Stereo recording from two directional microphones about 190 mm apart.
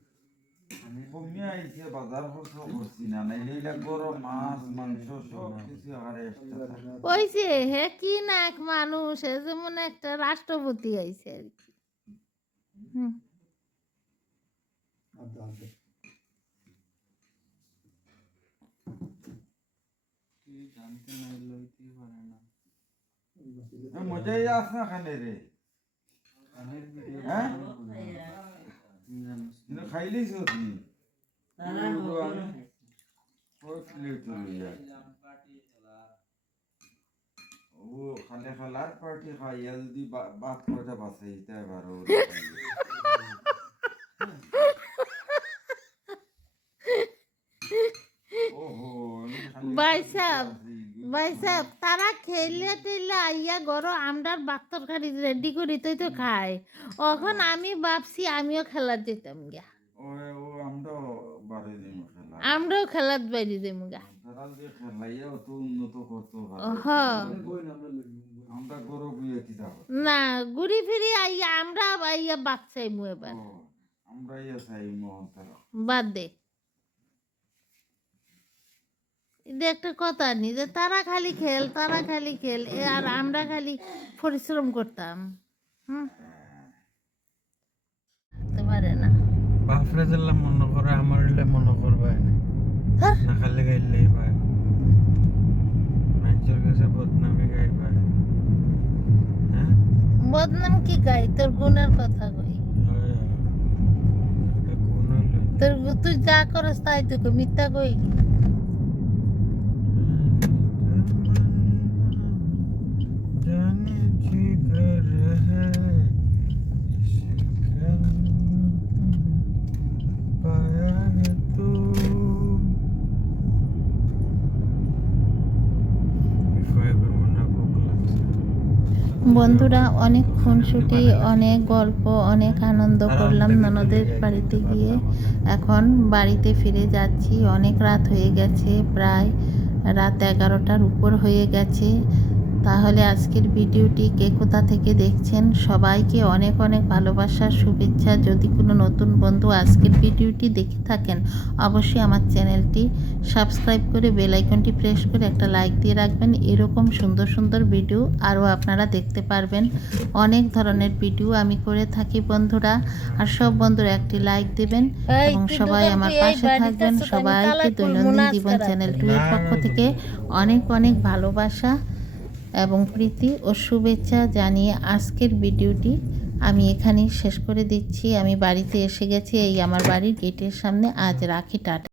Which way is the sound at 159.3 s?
15° right (ahead or behind).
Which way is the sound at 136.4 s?
20° right (ahead or behind).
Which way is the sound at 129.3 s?
15° right (ahead or behind).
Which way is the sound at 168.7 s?
20° right (ahead or behind).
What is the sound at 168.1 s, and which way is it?
Speech, centre (ahead or behind).